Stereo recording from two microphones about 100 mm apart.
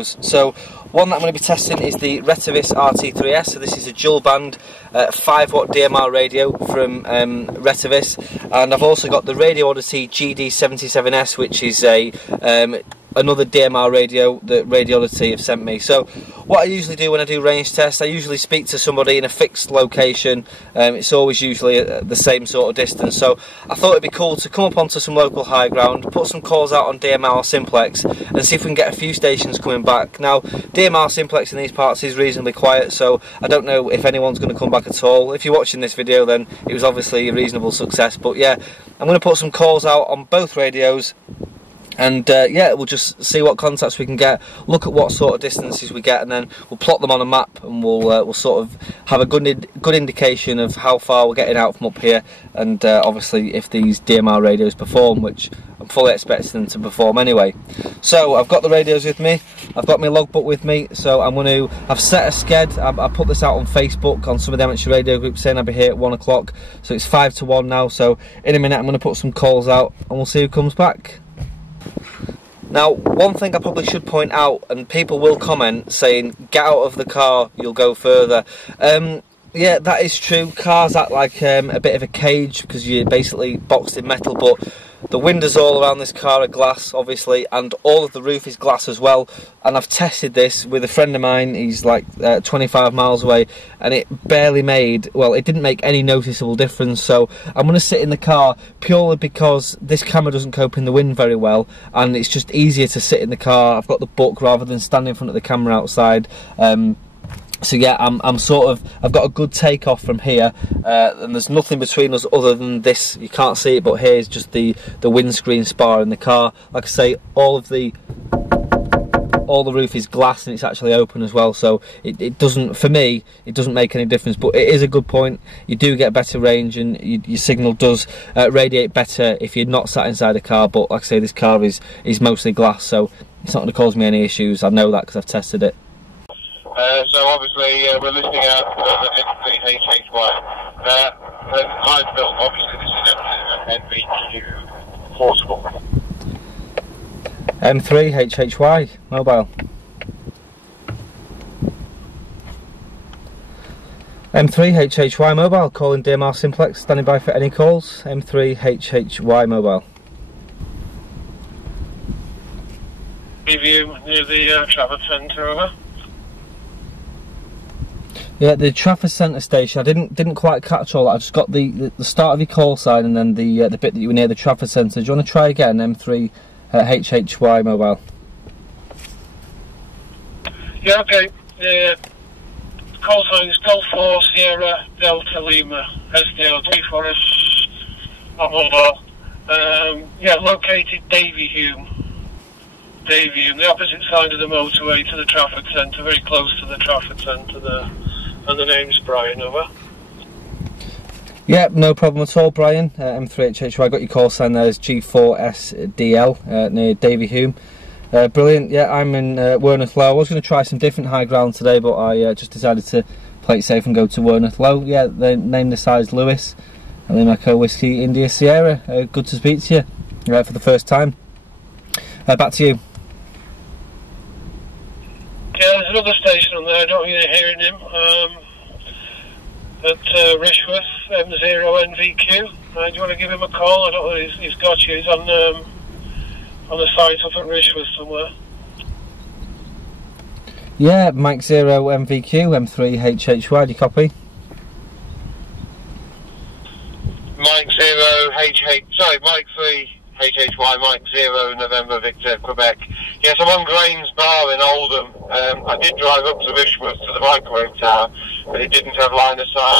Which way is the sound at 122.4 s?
15° left (ahead or behind).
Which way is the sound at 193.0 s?
20° left (ahead or behind).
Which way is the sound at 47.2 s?
10° left (ahead or behind).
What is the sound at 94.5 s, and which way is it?
Speech, 15° left (ahead or behind).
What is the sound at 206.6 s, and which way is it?
A man's voice, 25° left (ahead or behind).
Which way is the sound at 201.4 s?
20° left (ahead or behind).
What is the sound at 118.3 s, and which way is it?
Music, 15° right (ahead or behind).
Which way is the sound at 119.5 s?
15° left (ahead or behind).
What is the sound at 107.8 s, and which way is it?
Speech, 20° left (ahead or behind).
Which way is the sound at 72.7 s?
10° left (ahead or behind).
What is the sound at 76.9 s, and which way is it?
Speech, 15° left (ahead or behind).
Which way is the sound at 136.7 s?
20° left (ahead or behind).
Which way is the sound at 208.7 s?
20° left (ahead or behind).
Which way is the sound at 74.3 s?
Centre (ahead or behind).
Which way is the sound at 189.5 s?
20° left (ahead or behind).